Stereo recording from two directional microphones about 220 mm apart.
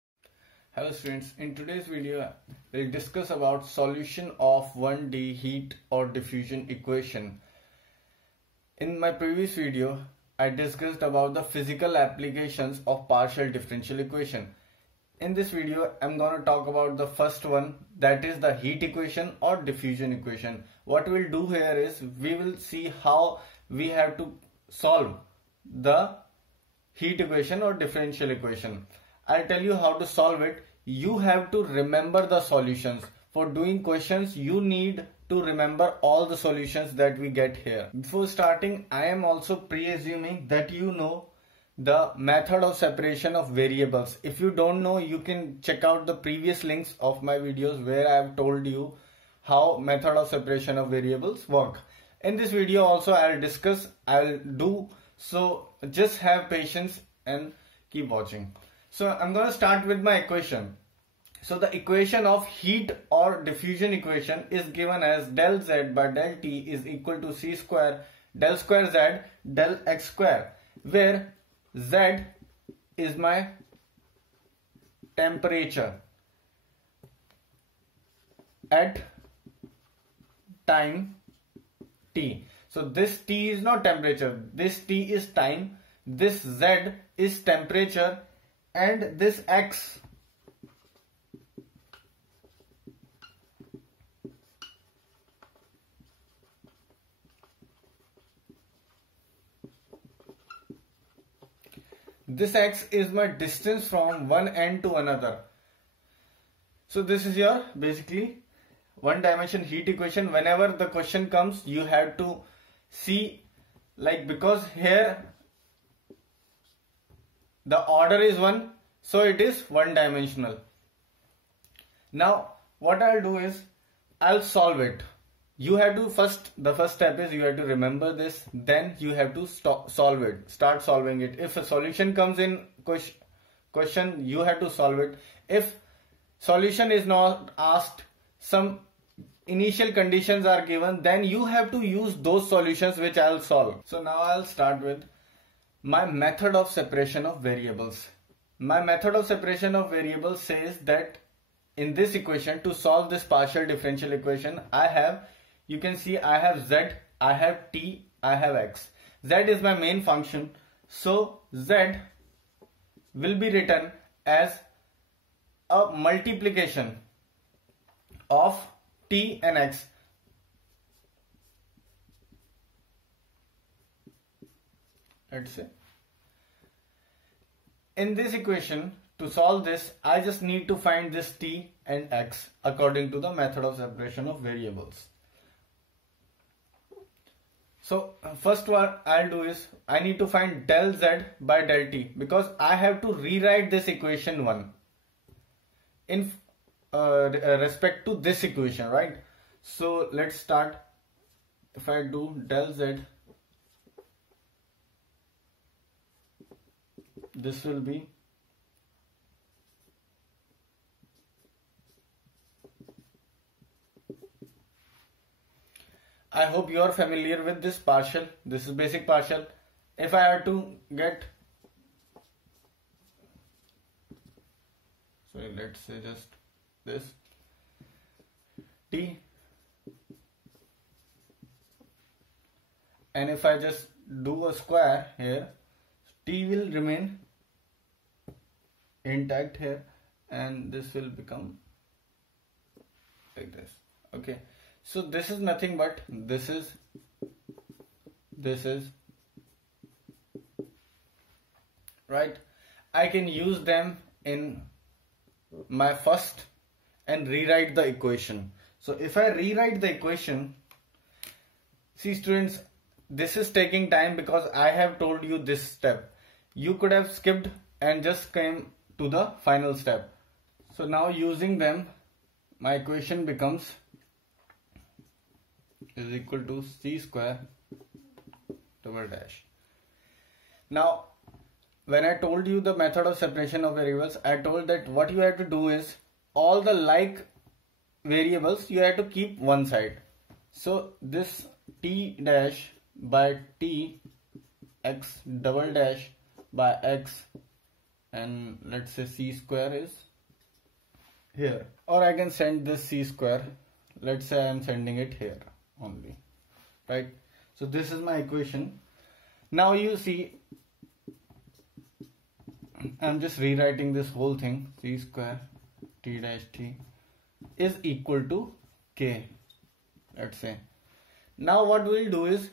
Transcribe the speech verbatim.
Hello students, in today's video we'll discuss about solution of one D heat or diffusion equation. In my previous video I discussed about the physical applications of partial differential equation. In this video I'm going to talk about the first one, that is the heat equation or diffusion equation. What we'll do here is we will see how we have to solve the heat equation or differential equation. I'll tell you how to solve it. You have to remember the solutions. For doing questions, you need to remember all the solutions that we get here. Before starting, I am also pre-assuming that you know the method of separation of variables. If you don't know, you can check out the previous links of my videos where I have told you how method of separation of variables work. In this video also I'll discuss, I'll do, so just have patience and keep watching. So I'm going to start with my equation. So the equation of heat or diffusion equation is given as del Z by del T is equal to C square del square Z del X square, where Z is my temperature at time T. So this T is not temperature, this T is time, this Z is temperature, and this X this X is my distance from one end to another. So this is your basically one dimension heat equation. Whenever the question comes, you have to see, like, because here the order is one, so it is one dimensional. Now what I'll do is I'll solve it. You have to first, the first step is you have to remember this, then you have to stop, solve it, start solving it. If a solution comes in question, question, you have to solve it. If solution is not asked, some initial conditions are given, then you have to use those solutions which I'll solve. So now I'll start with my method of separation of variables. My method of separation of variables says that in this equation, to solve this partial differential equation, I have, you can see I have Z, I have T, I have X. Z is my main function, so Z will be written as a multiplication of t and x. Let's say in this equation, to solve this, I just need to find this t and x according to the method of separation of variables. So first what I'll do is I need to find del z by del t, because I have to rewrite this equation one in uh, respect to this equation, right? So let's start. If I do del z, this will be I hope you are familiar with this partial. This is basic partial. If I had to get, sorry, let's say just this t, and if I just do a square here, t will remain intact here, and this will become like this. Okay. So this is nothing but this is this is right. I can use them in my first and rewrite the equation. So if I rewrite the equation, see students, this is taking time because I have told you this step. You could have skipped and just came to the final step. So now using them, my equation becomes is equal to c square double dash. Now when I told you the method of separation of variables, I told that what you have to do is all the like variables you have to keep one side. So this t dash by t, x double dash by x, and let's say c square is here, or I can send this c square, let's say I am sending it here only, right? So this is my equation. Now you see I'm just rewriting this whole thing. C square t dash t is equal to k, let's say. Now what we'll do is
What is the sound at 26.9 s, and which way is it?
Speech, 50° right (ahead or behind).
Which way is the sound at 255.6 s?
50° right (ahead or behind).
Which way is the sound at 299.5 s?
45° right (ahead or behind).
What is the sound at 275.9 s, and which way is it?
Speech, 45° right (ahead or behind).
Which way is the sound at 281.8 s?
50° right (ahead or behind).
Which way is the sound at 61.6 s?
50° right (ahead or behind).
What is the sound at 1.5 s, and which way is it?
Speech, 50° right (ahead or behind).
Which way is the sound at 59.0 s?
45° right (ahead or behind).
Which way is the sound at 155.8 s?
50° right (ahead or behind).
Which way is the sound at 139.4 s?
45° right (ahead or behind).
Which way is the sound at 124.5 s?
50° right (ahead or behind).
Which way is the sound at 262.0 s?
50° right (ahead or behind).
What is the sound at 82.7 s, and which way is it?
Speech, 45° right (ahead or behind).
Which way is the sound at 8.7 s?
50° right (ahead or behind).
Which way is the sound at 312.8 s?
40° right (ahead or behind).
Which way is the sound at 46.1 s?
50° right (ahead or behind).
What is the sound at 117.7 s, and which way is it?
Speech, 50° right (ahead or behind).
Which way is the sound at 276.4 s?
45° right (ahead or behind).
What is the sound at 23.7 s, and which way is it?
Speech, 50° right (ahead or behind).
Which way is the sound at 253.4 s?
50° right (ahead or behind).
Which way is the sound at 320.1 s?
40° right (ahead or behind).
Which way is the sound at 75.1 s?
45° right (ahead or behind).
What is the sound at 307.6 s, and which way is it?
Speech, 50° right (ahead or behind).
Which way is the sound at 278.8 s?
45° right (ahead or behind).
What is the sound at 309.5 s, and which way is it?
Speech, 45° right (ahead or behind).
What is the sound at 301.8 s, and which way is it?
Speech, 45° right (ahead or behind).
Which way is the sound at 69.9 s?
45° right (ahead or behind).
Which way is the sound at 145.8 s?
50° right (ahead or behind).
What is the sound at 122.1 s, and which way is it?
Speech, 50° right (ahead or behind).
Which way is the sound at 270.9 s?
50° right (ahead or behind).